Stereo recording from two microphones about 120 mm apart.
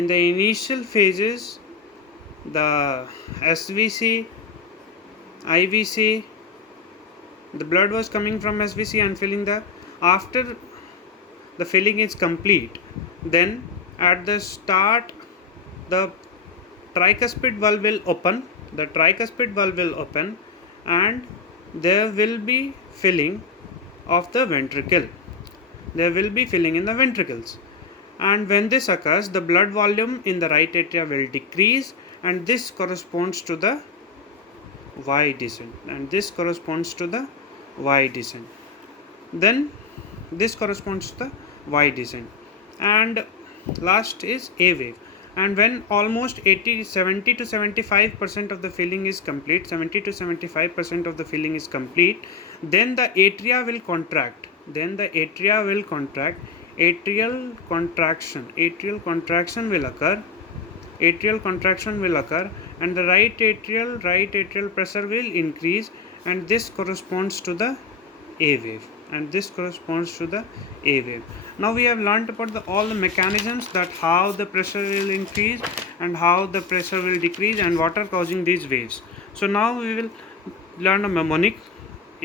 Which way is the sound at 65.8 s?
30° left (ahead or behind).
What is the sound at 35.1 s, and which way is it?
Speech, 35° left (ahead or behind).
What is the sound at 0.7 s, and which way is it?
Speech, 55° left (ahead or behind).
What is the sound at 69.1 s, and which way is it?
Speech, 30° left (ahead or behind).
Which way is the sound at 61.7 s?
35° left (ahead or behind).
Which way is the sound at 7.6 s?
30° left (ahead or behind).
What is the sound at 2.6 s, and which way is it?
Speech, 30° left (ahead or behind).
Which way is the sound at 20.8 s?
35° left (ahead or behind).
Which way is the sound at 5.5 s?
35° left (ahead or behind).